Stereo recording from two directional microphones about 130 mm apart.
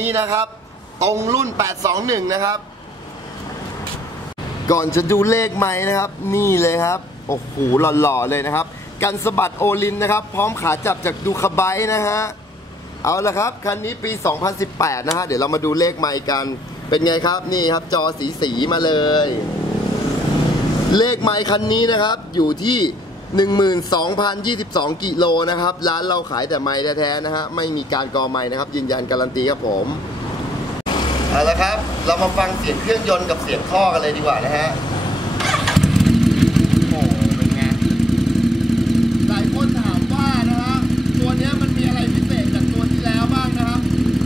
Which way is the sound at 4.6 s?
20° left (ahead or behind).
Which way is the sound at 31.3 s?
Centre (ahead or behind).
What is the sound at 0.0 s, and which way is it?
A man's voice, 20° right (ahead or behind).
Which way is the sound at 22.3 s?
35° left (ahead or behind).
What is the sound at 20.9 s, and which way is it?
Speech, 35° left (ahead or behind).